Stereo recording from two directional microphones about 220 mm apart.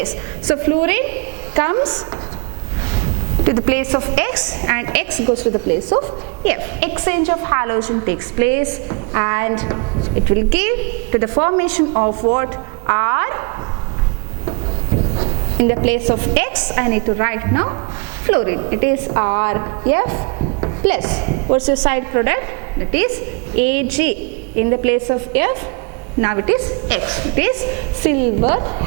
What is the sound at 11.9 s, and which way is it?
A woman's voice, 20° right (ahead or behind).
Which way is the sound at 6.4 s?
10° right (ahead or behind).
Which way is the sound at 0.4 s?
15° right (ahead or behind).